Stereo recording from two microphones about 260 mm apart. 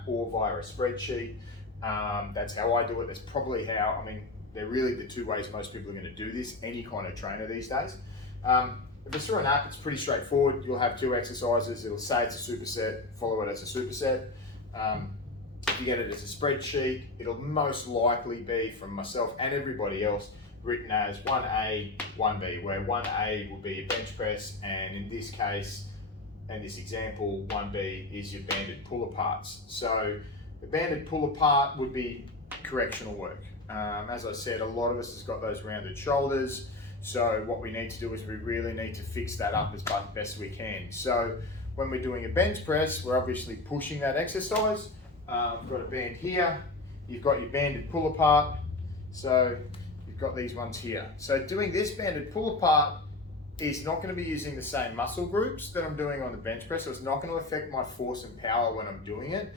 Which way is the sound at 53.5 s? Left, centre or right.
Centre.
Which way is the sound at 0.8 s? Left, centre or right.
Centre.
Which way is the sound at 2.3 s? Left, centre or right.
Centre.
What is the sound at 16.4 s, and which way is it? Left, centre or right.
Speech, left.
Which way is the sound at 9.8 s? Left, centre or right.
Centre.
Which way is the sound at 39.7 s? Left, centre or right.
Centre.